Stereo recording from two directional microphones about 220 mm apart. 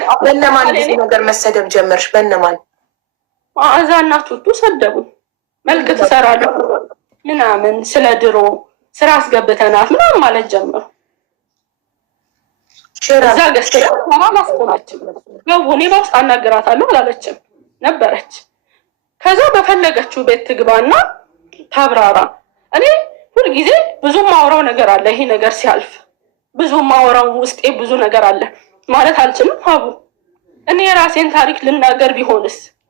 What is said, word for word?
በእነማን ብዙ ነገር መሰደብ ጀመርሽ? በእነማን? ማዕዛ እና ቱቱ ሰደቡ። መልክ ትሰራለህ ምናምን ስለ ድሮ ስራ አስገብተናት ምናምን ማለት ጀመሩ። እዛ ገስተራ ማስቆናችን ነው። እኔ በውስጥ አናግራታለሁ አላለችም ነበረች። ከዛ በፈለገችው ቤት ትግባና ታብራራ። እኔ ሁልጊዜ ብዙ ማውራው ነገር አለ። ይሄ ነገር ሲያልፍ ብዙ ማውራው ውስጤ ብዙ ነገር አለ ማለት አልችልም። ሀቡ እኔ የራሴን ታሪክ ልናገር ቢሆንስ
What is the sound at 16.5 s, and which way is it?
A woman's voice, 50° right (ahead or behind).